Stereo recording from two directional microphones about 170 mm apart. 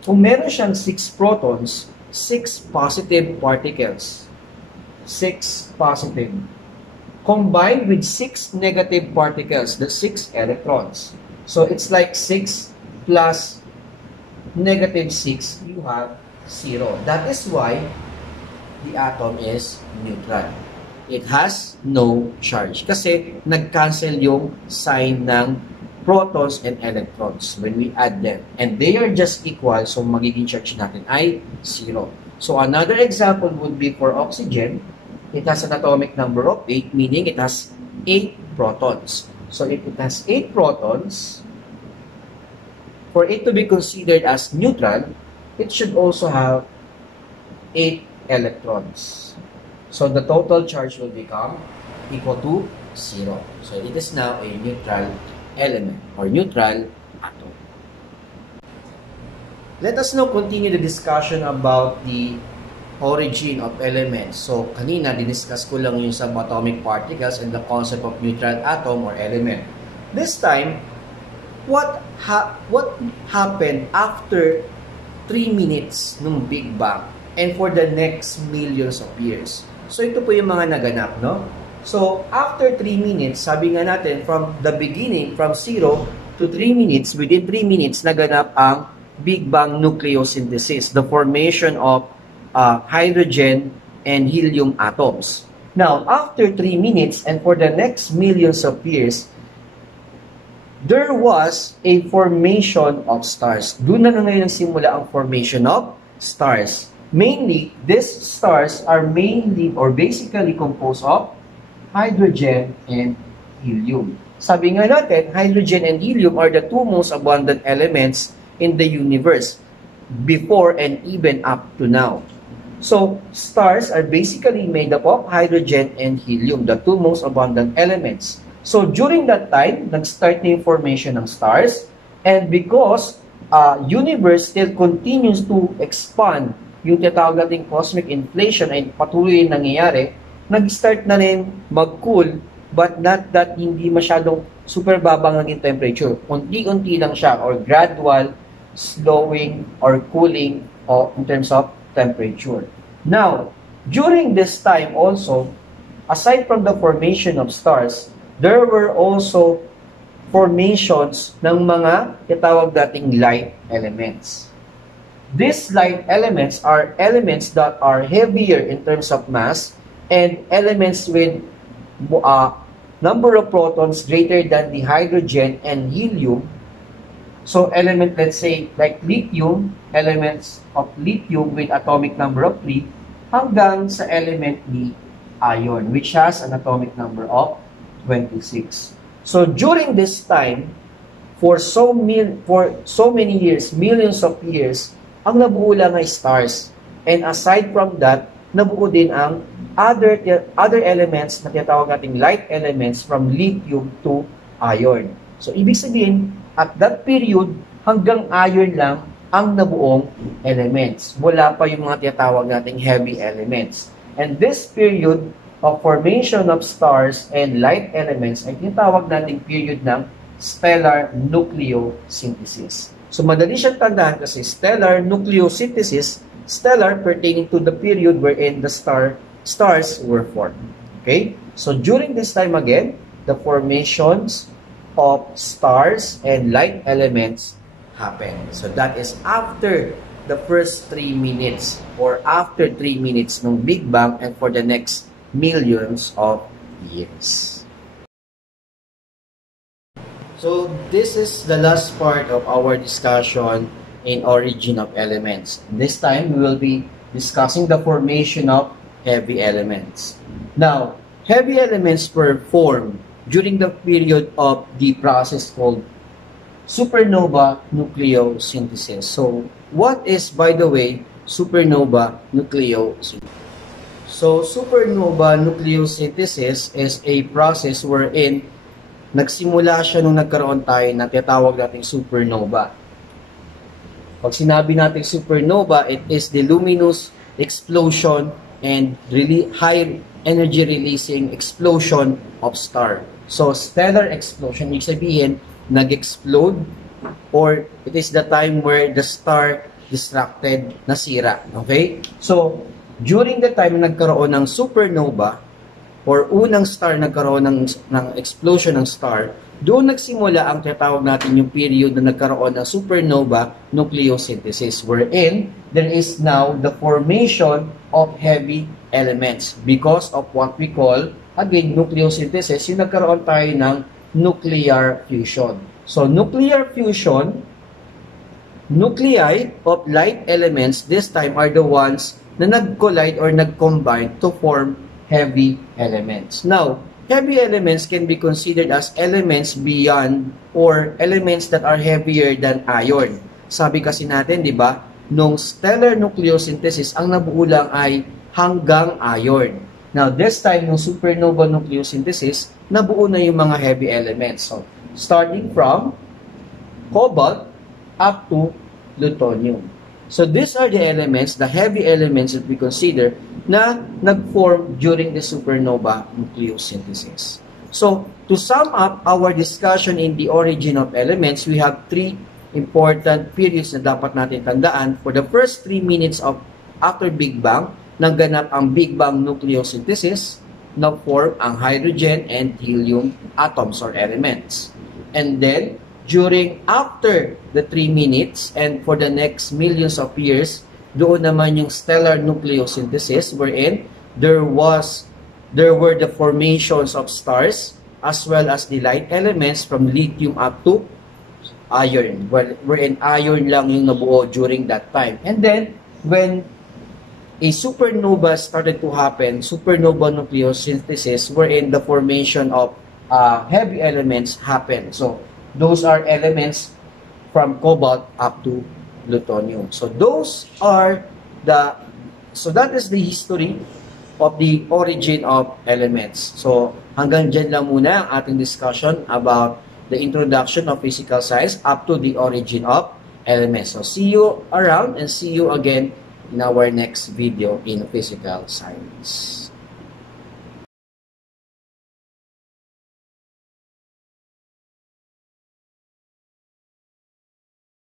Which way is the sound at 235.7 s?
20° right (ahead or behind).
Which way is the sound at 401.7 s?
25° left (ahead or behind).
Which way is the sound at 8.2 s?
35° left (ahead or behind).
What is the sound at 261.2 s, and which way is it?
Speech, 25° left (ahead or behind).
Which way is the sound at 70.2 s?
20° right (ahead or behind).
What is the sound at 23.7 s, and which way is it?
A man's voice, 25° left (ahead or behind).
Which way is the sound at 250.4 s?
25° left (ahead or behind).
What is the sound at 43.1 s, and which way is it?
A man's voice, 30° left (ahead or behind).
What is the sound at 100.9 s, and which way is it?
Speech, 15° right (ahead or behind).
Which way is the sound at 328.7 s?
25° left (ahead or behind).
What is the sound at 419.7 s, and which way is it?
Speech, 25° left (ahead or behind).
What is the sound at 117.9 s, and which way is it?
Speech, 15° right (ahead or behind).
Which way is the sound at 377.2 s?
25° left (ahead or behind).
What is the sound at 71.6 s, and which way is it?
A man's voice, 20° right (ahead or behind).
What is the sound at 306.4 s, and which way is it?
Speech, 25° left (ahead or behind).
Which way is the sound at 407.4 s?
25° left (ahead or behind).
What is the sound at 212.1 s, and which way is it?
Speech, 15° right (ahead or behind).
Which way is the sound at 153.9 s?
10° right (ahead or behind).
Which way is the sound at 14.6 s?
20° left (ahead or behind).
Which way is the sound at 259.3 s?
25° left (ahead or behind).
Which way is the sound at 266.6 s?
15° left (ahead or behind).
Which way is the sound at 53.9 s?
25° left (ahead or behind).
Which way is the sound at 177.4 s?
5° right (ahead or behind).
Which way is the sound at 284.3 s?
30° left (ahead or behind).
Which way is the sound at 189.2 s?
15° right (ahead or behind).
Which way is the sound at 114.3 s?
10° right (ahead or behind).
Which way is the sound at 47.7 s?
20° left (ahead or behind).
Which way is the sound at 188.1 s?
Centre (ahead or behind).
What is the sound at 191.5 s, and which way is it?
Speech, 15° right (ahead or behind).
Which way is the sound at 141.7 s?
10° right (ahead or behind).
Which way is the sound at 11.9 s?
20° left (ahead or behind).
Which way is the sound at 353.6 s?
25° left (ahead or behind).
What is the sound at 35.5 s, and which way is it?
A man's voice, 20° left (ahead or behind).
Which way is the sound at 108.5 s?
Centre (ahead or behind).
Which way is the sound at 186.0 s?
5° left (ahead or behind).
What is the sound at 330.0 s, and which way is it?
Speech, 25° left (ahead or behind).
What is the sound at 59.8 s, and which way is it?
Speech, 25° right (ahead or behind).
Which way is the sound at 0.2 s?
25° left (ahead or behind).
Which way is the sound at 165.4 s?
Centre (ahead or behind).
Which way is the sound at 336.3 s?
25° left (ahead or behind).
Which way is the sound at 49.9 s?
25° left (ahead or behind).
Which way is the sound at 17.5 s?
25° left (ahead or behind).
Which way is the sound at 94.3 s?
10° right (ahead or behind).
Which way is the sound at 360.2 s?
30° left (ahead or behind).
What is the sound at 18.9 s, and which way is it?
Speech, 25° left (ahead or behind).